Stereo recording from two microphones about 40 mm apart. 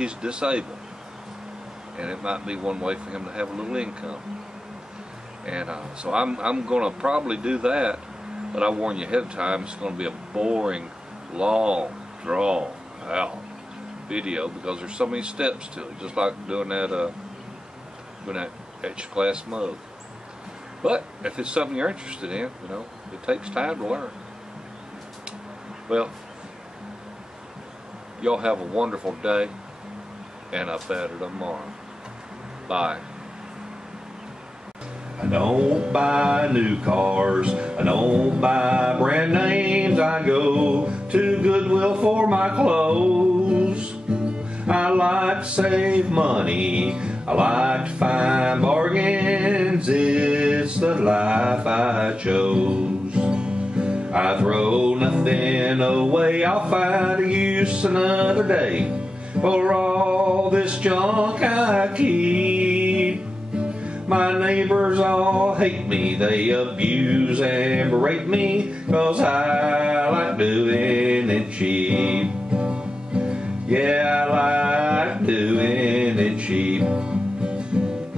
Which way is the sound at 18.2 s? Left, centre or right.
Right.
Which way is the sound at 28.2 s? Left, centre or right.
Right.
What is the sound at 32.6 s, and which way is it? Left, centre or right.
Speech, right.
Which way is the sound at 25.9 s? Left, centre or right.
Centre.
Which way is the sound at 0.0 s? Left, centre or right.
Right.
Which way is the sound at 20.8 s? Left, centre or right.
Right.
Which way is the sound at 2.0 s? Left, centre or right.
Right.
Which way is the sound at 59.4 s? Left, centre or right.
Right.